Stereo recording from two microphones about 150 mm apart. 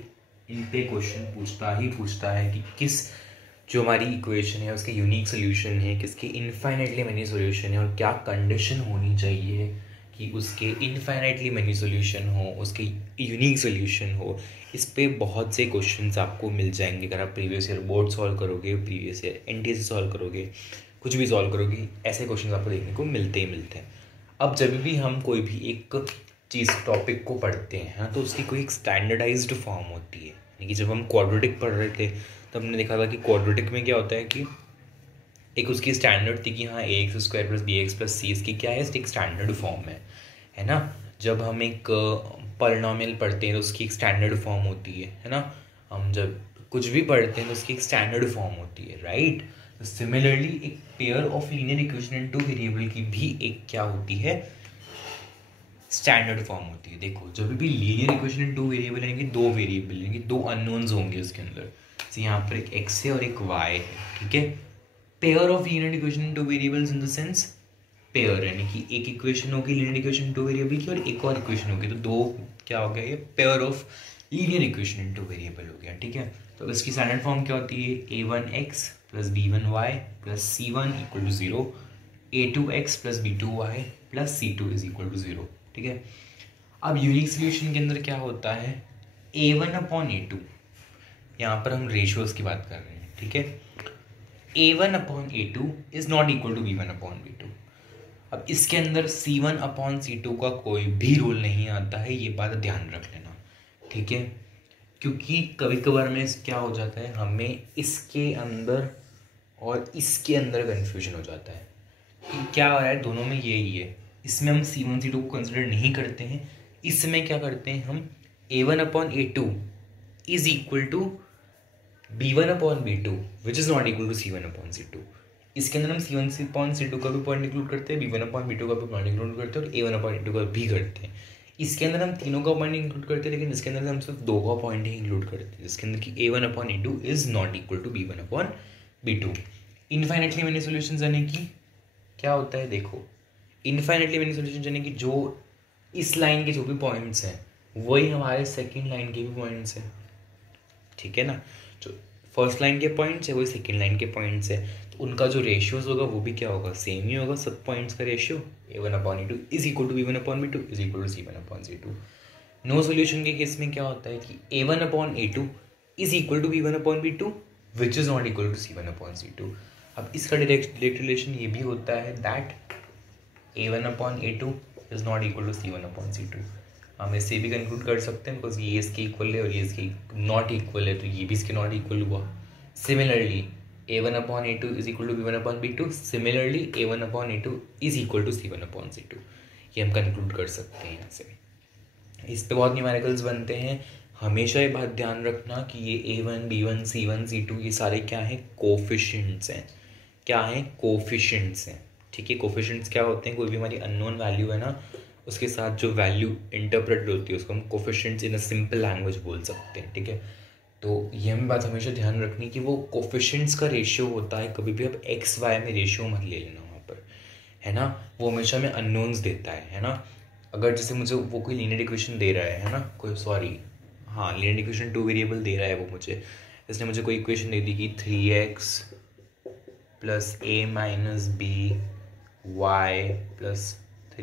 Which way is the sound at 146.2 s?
15° right (ahead or behind).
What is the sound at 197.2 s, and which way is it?
Speech, 45° right (ahead or behind).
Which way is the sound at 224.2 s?
50° right (ahead or behind).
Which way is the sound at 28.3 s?
50° right (ahead or behind).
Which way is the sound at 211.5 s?
45° right (ahead or behind).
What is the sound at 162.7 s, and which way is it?
Speech, 50° right (ahead or behind).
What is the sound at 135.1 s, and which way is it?
Speech, 45° right (ahead or behind).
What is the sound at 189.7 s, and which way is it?
Speech, 45° right (ahead or behind).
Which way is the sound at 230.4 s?
15° right (ahead or behind).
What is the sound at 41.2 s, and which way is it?
Speech, 45° right (ahead or behind).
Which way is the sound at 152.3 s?
45° right (ahead or behind).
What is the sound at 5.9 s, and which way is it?
Speech, 40° right (ahead or behind).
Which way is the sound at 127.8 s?
10° left (ahead or behind).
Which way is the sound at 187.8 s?
45° right (ahead or behind).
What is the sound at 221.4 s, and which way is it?
Speech, centre (ahead or behind).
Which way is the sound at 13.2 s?
55° right (ahead or behind).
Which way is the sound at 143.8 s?
45° right (ahead or behind).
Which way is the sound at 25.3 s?
50° right (ahead or behind).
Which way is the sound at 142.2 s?
10° right (ahead or behind).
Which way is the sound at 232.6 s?
15° right (ahead or behind).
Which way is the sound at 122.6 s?
40° right (ahead or behind).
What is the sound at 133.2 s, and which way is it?
Speech, 45° right (ahead or behind).